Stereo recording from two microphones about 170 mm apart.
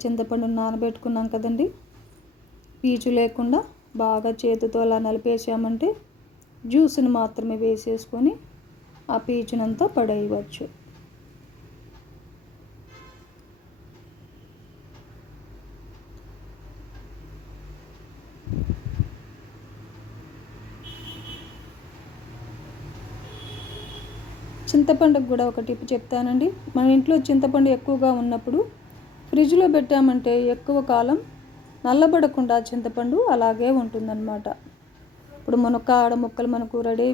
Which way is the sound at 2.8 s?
45° left (ahead or behind).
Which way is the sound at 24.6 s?
35° left (ahead or behind).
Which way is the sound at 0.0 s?
40° left (ahead or behind).